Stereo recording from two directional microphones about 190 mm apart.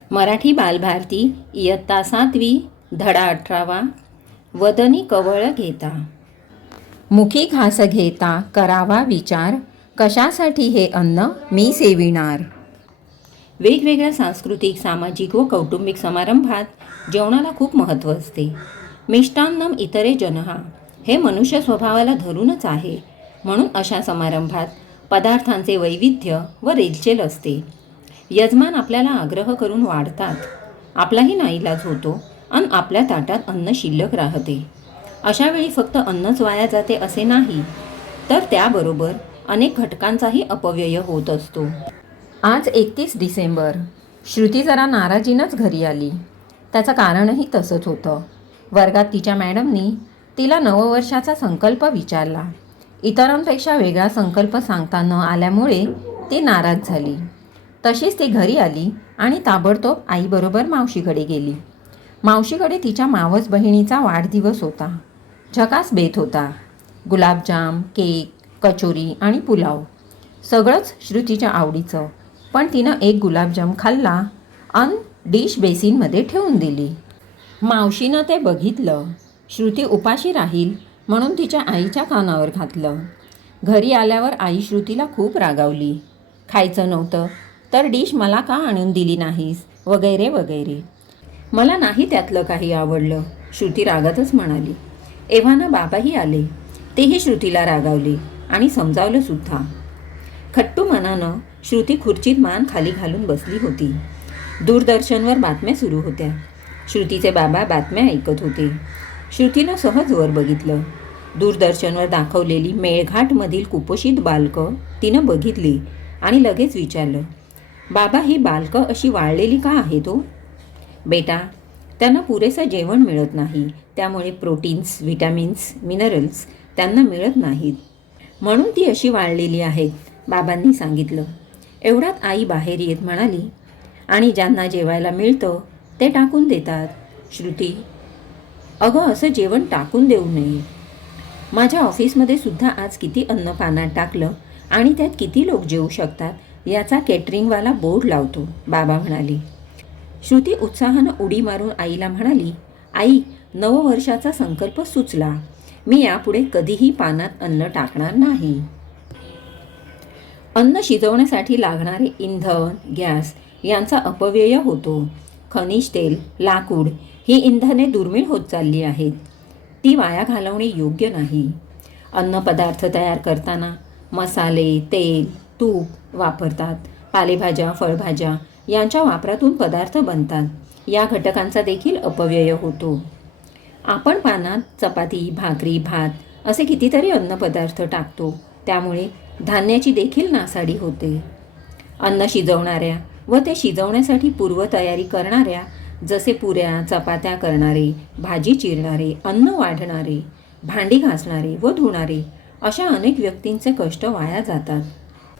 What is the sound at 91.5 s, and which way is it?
A woman's voice, 40° left (ahead or behind).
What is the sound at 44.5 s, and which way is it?
A woman's voice, 25° left (ahead or behind).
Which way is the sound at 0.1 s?
40° left (ahead or behind).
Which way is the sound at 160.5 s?
40° left (ahead or behind).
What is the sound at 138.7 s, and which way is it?
A woman's voice, 40° left (ahead or behind).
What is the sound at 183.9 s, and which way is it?
A woman's voice, 40° left (ahead or behind).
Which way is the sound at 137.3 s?
40° left (ahead or behind).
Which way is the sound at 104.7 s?
35° left (ahead or behind).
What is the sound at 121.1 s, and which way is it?
A woman's voice, 40° left (ahead or behind).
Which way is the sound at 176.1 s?
35° left (ahead or behind).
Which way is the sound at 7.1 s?
25° left (ahead or behind).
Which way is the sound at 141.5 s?
40° left (ahead or behind).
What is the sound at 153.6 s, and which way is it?
A woman's voice, 40° left (ahead or behind).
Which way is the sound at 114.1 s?
35° left (ahead or behind).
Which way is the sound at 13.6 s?
40° left (ahead or behind).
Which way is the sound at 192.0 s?
40° left (ahead or behind).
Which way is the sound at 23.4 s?
40° left (ahead or behind).